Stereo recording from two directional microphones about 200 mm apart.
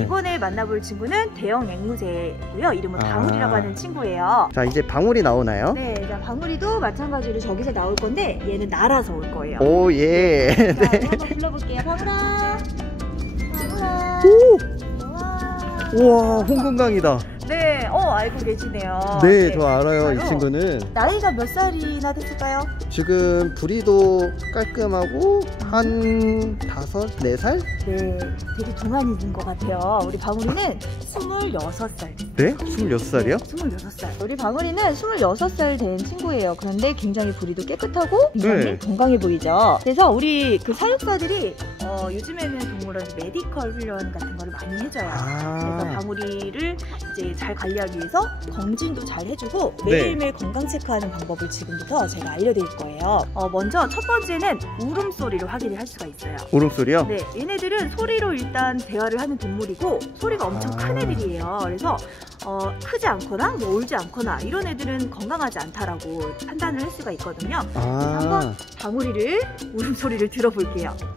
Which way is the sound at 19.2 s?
20° left (ahead or behind).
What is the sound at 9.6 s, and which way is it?
Speech, 5° right (ahead or behind).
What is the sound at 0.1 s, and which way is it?
Speech, centre (ahead or behind).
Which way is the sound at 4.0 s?
5° left (ahead or behind).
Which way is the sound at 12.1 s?
20° left (ahead or behind).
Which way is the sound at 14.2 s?
Centre (ahead or behind).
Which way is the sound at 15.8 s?
Centre (ahead or behind).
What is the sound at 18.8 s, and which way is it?
Speech, centre (ahead or behind).